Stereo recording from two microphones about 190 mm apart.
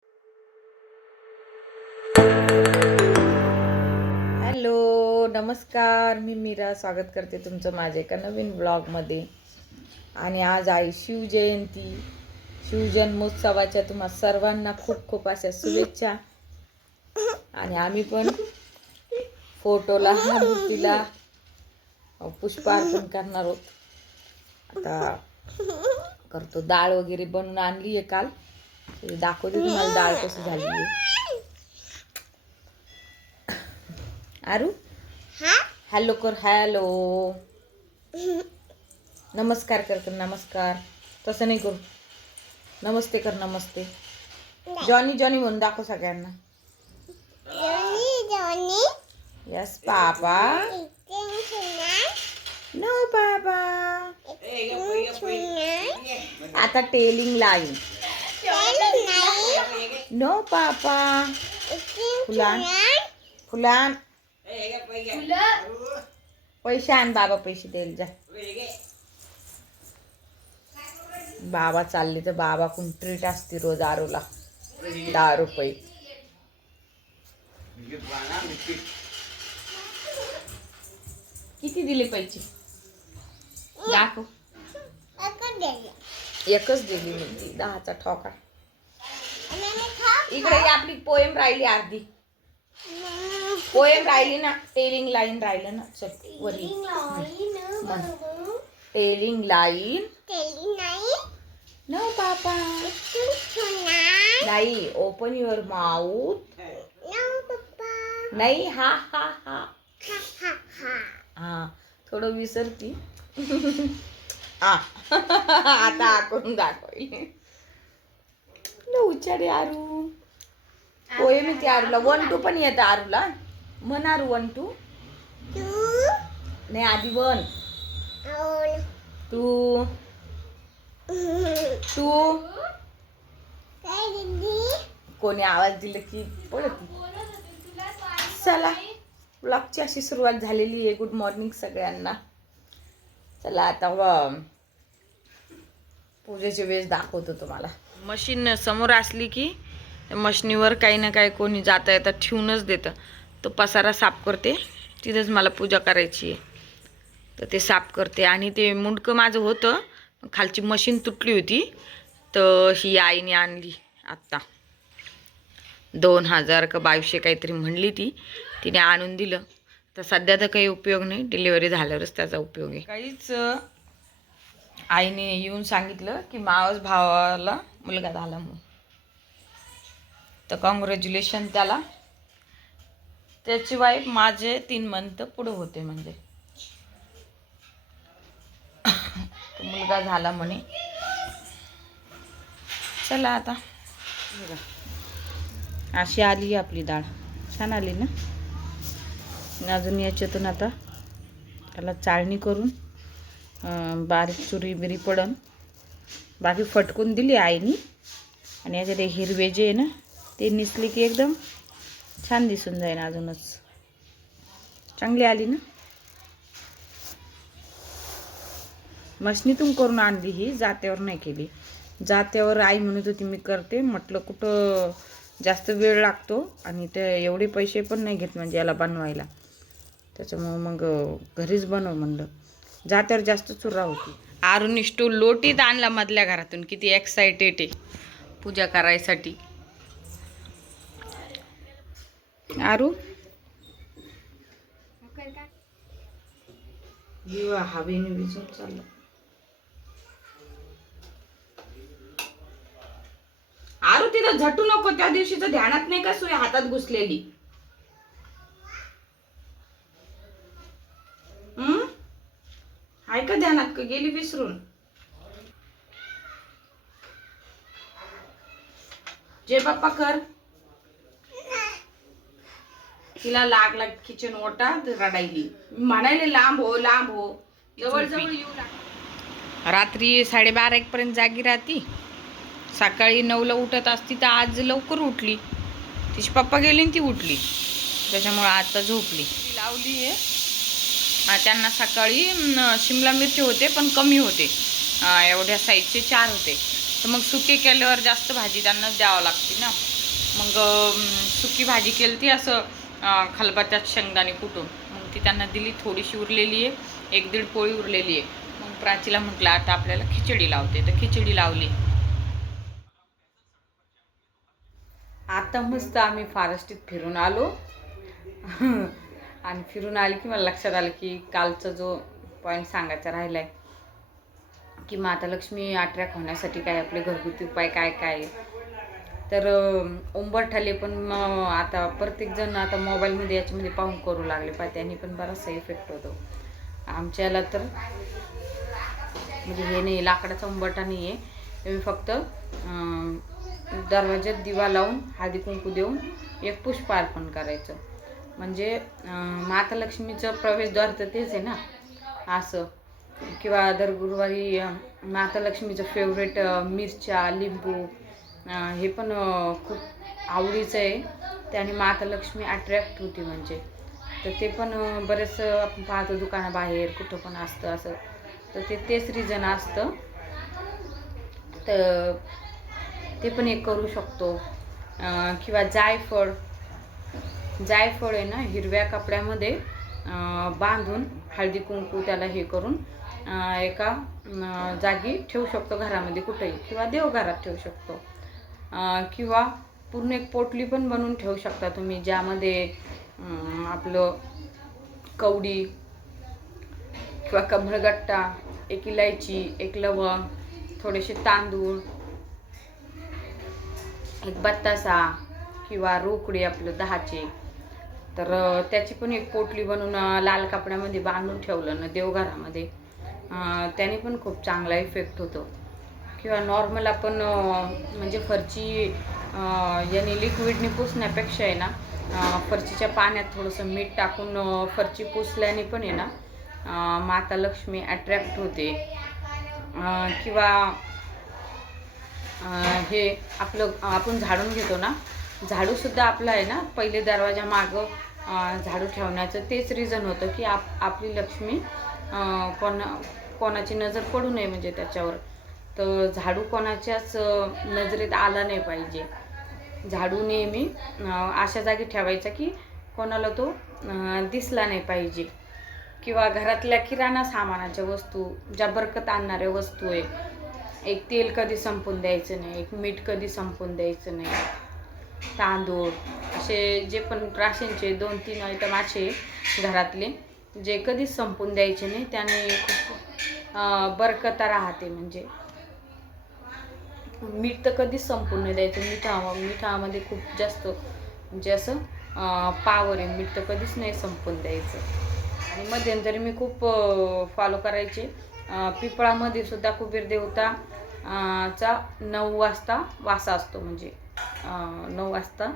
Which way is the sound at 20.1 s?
30° right (ahead or behind).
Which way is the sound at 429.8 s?
5° left (ahead or behind).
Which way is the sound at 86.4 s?
25° left (ahead or behind).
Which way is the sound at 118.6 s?
20° left (ahead or behind).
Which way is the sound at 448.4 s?
5° left (ahead or behind).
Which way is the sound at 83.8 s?
5° right (ahead or behind).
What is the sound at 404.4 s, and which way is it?
Speech, 5° left (ahead or behind).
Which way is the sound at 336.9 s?
Centre (ahead or behind).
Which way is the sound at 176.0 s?
5° right (ahead or behind).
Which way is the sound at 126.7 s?
15° left (ahead or behind).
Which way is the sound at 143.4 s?
20° left (ahead or behind).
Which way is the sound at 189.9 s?
10° right (ahead or behind).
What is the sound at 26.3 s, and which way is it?
A woman's voice, 20° left (ahead or behind).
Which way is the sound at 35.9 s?
20° left (ahead or behind).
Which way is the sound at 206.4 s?
10° left (ahead or behind).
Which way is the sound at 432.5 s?
5° left (ahead or behind).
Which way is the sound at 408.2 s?
Centre (ahead or behind).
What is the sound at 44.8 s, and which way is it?
A woman's voice, 15° left (ahead or behind).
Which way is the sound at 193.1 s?
10° left (ahead or behind).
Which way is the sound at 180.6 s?
10° left (ahead or behind).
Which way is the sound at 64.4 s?
45° right (ahead or behind).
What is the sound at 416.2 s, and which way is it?
Speech, 5° left (ahead or behind).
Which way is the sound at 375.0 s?
5° left (ahead or behind).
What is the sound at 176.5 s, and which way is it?
Speech, 15° left (ahead or behind).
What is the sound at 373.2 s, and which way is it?
A woman's voice, 5° left (ahead or behind).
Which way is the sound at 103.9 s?
5° right (ahead or behind).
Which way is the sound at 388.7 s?
5° left (ahead or behind).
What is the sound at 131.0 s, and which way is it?
Babbling, 5° right (ahead or behind).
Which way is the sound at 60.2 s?
15° left (ahead or behind).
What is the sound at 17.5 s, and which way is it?
A woman's voice, 25° left (ahead or behind).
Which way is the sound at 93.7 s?
25° left (ahead or behind).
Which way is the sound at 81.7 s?
30° left (ahead or behind).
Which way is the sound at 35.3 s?
Centre (ahead or behind).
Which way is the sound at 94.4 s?
25° left (ahead or behind).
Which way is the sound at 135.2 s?
15° left (ahead or behind).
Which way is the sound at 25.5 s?
25° right (ahead or behind).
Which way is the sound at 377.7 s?
5° left (ahead or behind).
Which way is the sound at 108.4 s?
15° left (ahead or behind).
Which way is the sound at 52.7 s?
15° left (ahead or behind).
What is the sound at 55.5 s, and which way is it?
A child's voice, centre (ahead or behind).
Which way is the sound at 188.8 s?
10° left (ahead or behind).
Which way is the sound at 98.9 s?
15° left (ahead or behind).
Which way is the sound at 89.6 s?
30° right (ahead or behind).